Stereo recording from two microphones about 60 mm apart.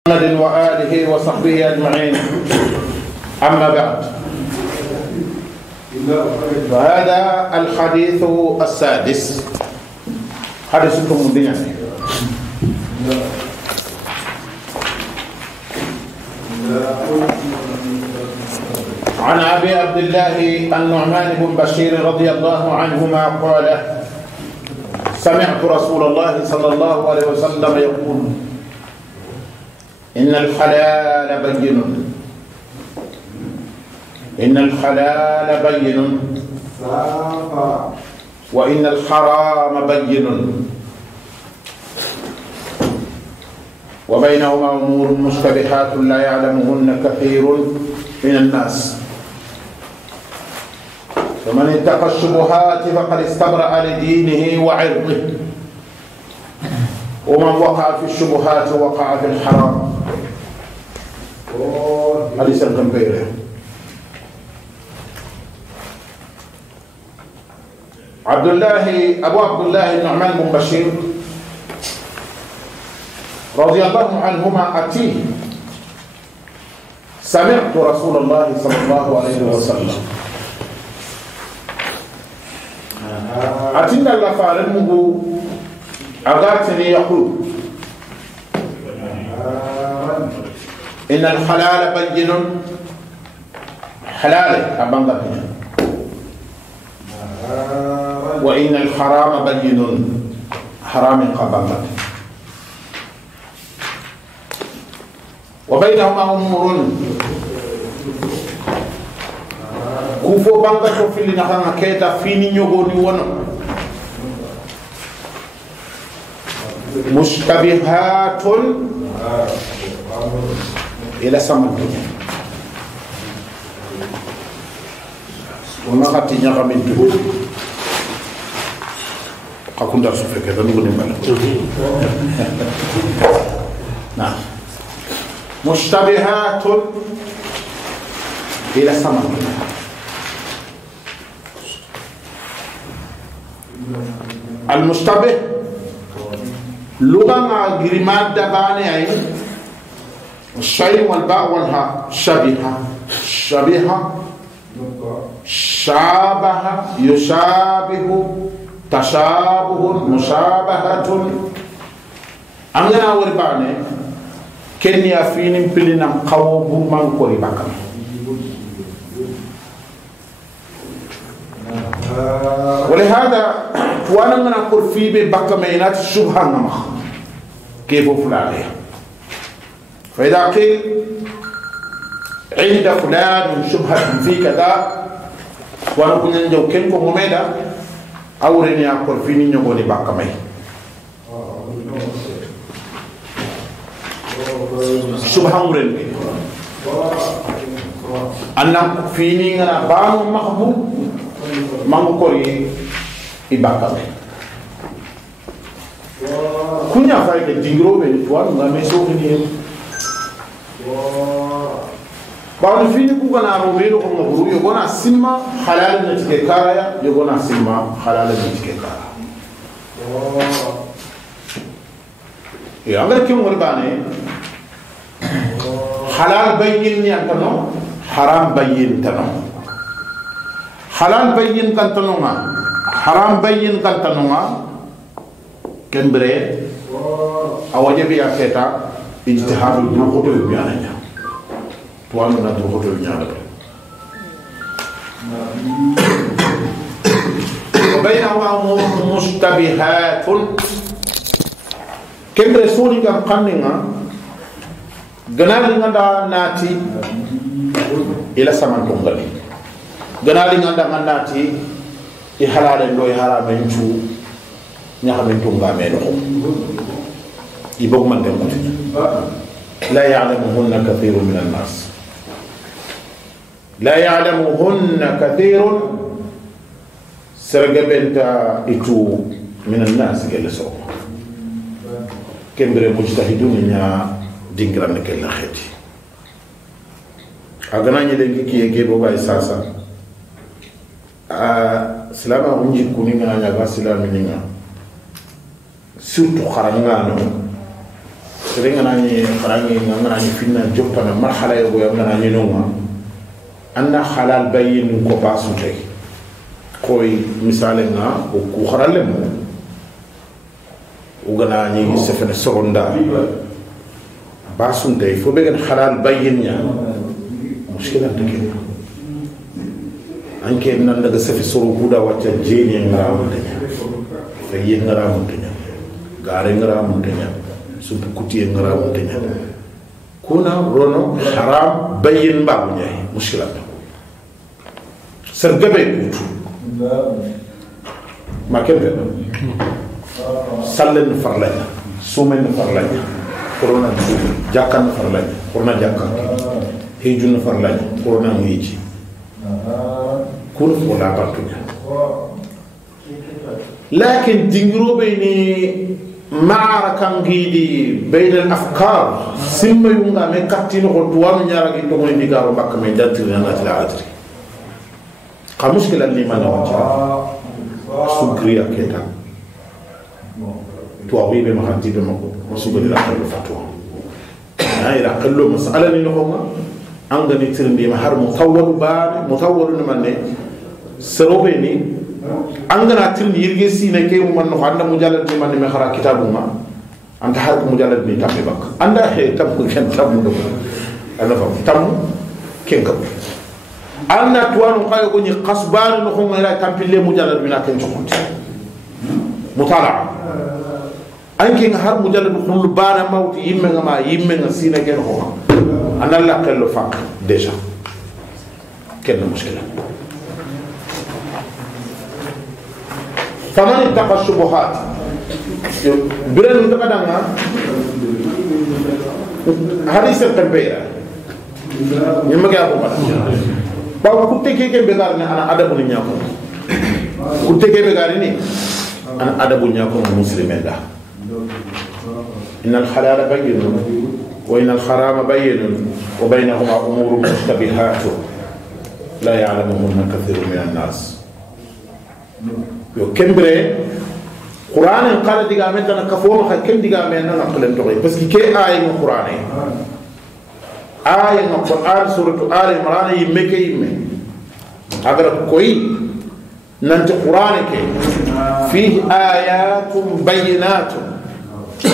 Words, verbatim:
محمد وآله وصحبه أجمعين. أما بعد، فهذا الحديث السادس حديثكم مدينة عن أبي عبد الله النعمان بن بشير رضي الله عنهما قال: سمعت رسول الله صلى الله عليه وسلم يقول: إن الحلال بين إن الحلال بين وإن الحرام بين وبينهما أمور مشتبهات لا يعلمهن كثير من الناس، فمن اتقى الشبهات فقد استبرأ لدينه وعرضه، ومن وقع في الشبهات وقع في الحرام. حديث الكبير. عبد الله أبو عبد الله النعمان بن بشير رضي الله عنهما أتيه: سمعت رسول الله صلى الله عليه وسلم. أتينا الله فارمه أغاتني يقول: إن الحلال بين حلال أبنغ وإن الحرام بين حرام قبنغ وبينهما أمور كوفو بانغا في اللي نخانا كيتا فيني نيوغوني ونو مشتبهات إلى سمن وما خطي نيغا من دو قاكون دار سوفي كذا نقول نبالا نعم مشتبهات إلى سمن المشتبه لغة غريمات دباني أي الشيء والباء والهاء شبيهة شبيهة شابه يشابه تشابه مشابهة أمنا ورباني كني أفين بلنا قوم من قريبكم ولهذا وانا من اقول في بكمينات الشبهه نمخ كيف فلان. فاذا قيل عند فلان شبهه في كذا وانا كنا نجو كنكم مميدا اوريني اقول في ني نغوني بكمي شبهه مورين انا في ني انا بانو مخبو mamu kori ibakame kunya fay ke dingro be tuan nga meso ni ba ni fini ku kana ro melo ko nguru yo gona simma halal na tike kara yo gona simma halal na tike kara ya agar kyun gurbane halal bayyin ni antano haram bayyin tano halal bayyin kan tanunga haram bayyin kan tanunga kembere awaje bi afeta ijtihadu na hotel bi ananya to wala na do hotel nyaala wa bainahuma mustabihatun kembere soni gam kanninga ganali nganda nati ila saman tongali ganali nganda ngandati i halale ndo i harame nchu ñaxame tunga me no i bog man dem ko la ya'lamuhunna kathirun min an-nas la ya'lamuhunna kathirun sergabenta itu min an-nas gele so kembere mujtahidun nya dingran ke la xeti agana ñi de ki ke bo bay sasa a silama unji kuninga na ga silama ninga surtout kharanga no serenga na ni kharangi ngana ni finna joppa na marhala yo yo ngana ni nonga anna halal bayin ko basu tay koy misale nga ko ku kharale mo ugana ni sefene soronda basu tay fo begen halal bayin nya mushkila take anke nan daga safi soro buda wacca jeni ngara mutanya fayi ngara mutanya gare ngara mutanya supu kuti ngara mutanya kuna rono haram bayin babu nyai mushkila sergabe kutu makende sallen farlanya sumen farlanya corona jakan farlanya corona jakan hejun farlanya corona ngeji kun fola batunya لكن دينغرو بيني معركة جديدة بين الأفكار سمى يونغا من كاتين غدوان يارا كي تقولين ديكارو بك من جاتري أنا تلا أدري كمشكلة اللي ما نواجه سكريا كذا توابي بمهندي بمكو مسؤول لا كله فتوى هاي لا كله مسألة نينهما أنغني ترندي مهار مطول بار مطول نمانة سروبيني angana tirni yirge sine ke mo man no anda mujallad ni man me khara kitabu ma anta har ko mujallad ni tambe bak anda he tam ko ken tam do ana fam tam ken ko anna tuwan ko ko ni qasban no ko ngala tampile mujallad bi na ken jokonti mutala anki har mujallad khul bana mawti yimme ngama yimme nga sine ken ko ana la kello fak déjà ken mushkila فمن اتقى الشبهات برن تقدنا حديث التنبيه يما كي ابو بابا كنت كي كي بغارني انا ادب ني نياكو كنت كي بغارني انا ادب نياكو مسلمين ده ان الحلال بين وان الحرام بين وبينهما امور مشتبهات لا يعلمهن كثير من الناس yo kembre qur'an qala diga men tan ka fo ma ken diga men na qalen to parce que ke ay mo qur'an ay mo qur'an suratu al imran yi meke yimme agar koy nan to qur'an ke fihi ayatun bayyinatun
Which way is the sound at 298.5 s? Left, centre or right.
Centre.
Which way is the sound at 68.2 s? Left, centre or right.
Centre.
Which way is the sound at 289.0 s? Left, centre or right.
Left.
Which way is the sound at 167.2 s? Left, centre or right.
Centre.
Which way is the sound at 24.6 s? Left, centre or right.
Left.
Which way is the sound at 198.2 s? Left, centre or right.
Right.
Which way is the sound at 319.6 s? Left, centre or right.
Left.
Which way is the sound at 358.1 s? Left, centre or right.
Centre.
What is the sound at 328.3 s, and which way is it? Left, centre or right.
A man's voice, left.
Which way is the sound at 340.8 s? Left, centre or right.
Centre.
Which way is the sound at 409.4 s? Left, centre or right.
Centre.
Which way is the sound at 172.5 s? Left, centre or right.
Centre.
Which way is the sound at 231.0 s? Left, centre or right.
Right.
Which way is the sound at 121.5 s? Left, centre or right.
Centre.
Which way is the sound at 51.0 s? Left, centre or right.
Centre.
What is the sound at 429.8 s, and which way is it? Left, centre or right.
Speech, centre.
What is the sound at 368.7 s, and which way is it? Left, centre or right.
A man's voice, centre.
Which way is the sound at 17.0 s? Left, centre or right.
Centre.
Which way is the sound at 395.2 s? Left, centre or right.
Centre.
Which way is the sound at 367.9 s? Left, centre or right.
Centre.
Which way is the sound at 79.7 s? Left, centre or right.
Centre.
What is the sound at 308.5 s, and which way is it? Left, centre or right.
A man's voice, centre.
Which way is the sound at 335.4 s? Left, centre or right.
Left.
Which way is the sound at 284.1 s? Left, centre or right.
Centre.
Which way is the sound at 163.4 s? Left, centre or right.
Centre.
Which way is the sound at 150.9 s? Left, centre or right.
Centre.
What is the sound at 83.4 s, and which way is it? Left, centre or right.
A man's voice, centre.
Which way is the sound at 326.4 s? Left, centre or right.
Centre.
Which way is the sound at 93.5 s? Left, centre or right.
Centre.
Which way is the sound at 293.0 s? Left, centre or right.
Centre.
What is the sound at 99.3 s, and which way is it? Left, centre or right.
A man's voice, centre.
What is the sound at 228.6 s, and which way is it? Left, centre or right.
A man's voice, centre.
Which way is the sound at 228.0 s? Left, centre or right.
Right.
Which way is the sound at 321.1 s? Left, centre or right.
Centre.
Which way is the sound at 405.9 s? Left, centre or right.
Centre.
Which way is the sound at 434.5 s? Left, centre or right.
Centre.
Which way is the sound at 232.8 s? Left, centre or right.
Right.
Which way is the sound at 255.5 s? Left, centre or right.
Centre.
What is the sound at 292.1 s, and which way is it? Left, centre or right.
A man's voice, left.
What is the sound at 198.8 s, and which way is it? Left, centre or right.
A man's voice, centre.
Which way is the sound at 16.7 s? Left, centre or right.
Centre.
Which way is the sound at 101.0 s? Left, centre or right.
Centre.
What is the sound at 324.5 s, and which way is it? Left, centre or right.
A man's voice, centre.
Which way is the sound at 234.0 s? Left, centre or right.
Right.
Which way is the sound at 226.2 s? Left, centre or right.
Centre.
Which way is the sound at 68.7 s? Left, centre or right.
Centre.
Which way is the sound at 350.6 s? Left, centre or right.
Left.